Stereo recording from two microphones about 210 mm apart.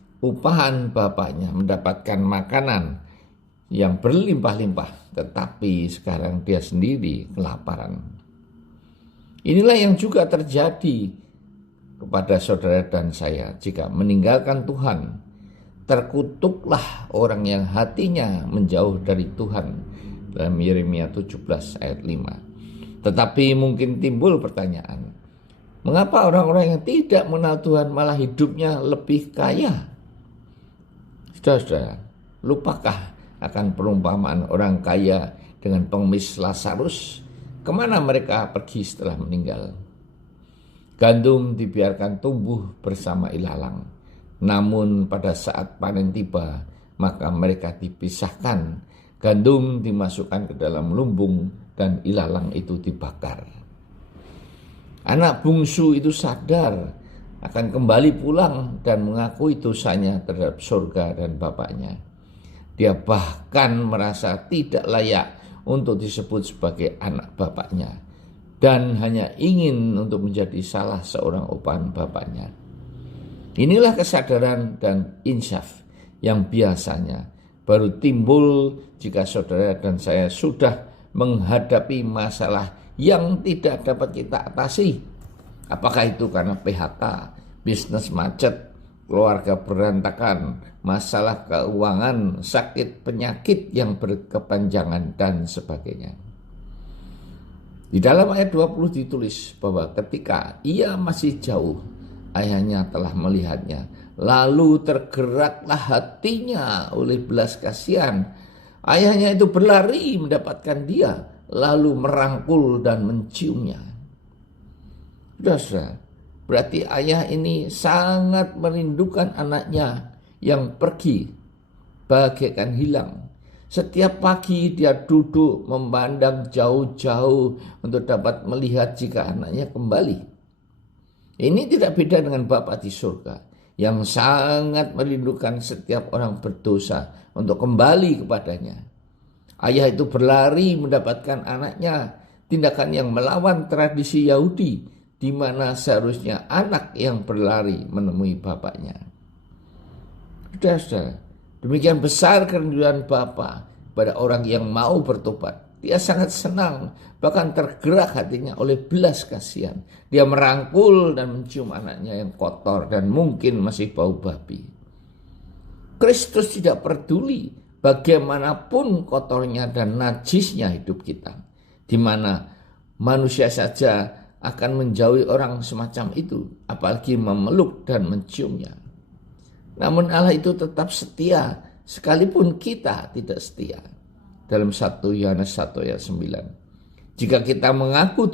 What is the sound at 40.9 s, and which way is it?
A man's voice, 30° left (ahead or behind).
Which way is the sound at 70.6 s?
35° left (ahead or behind).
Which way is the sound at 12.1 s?
30° left (ahead or behind).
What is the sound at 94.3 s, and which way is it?
A man's voice, 30° left (ahead or behind).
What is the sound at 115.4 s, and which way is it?
A man's voice, 30° left (ahead or behind).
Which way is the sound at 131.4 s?
35° left (ahead or behind).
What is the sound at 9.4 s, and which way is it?
Speech, 30° left (ahead or behind).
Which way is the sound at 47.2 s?
30° left (ahead or behind).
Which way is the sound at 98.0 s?
35° left (ahead or behind).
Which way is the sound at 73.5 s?
35° left (ahead or behind).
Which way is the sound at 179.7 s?
30° left (ahead or behind).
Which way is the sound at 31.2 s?
30° left (ahead or behind).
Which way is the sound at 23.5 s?
30° left (ahead or behind).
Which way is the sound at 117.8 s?
35° left (ahead or behind).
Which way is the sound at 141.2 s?
35° left (ahead or behind).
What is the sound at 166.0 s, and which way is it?
A man's voice, 30° left (ahead or behind).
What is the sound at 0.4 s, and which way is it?
Speech, 30° left (ahead or behind).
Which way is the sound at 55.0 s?
30° left (ahead or behind).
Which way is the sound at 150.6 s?
30° left (ahead or behind).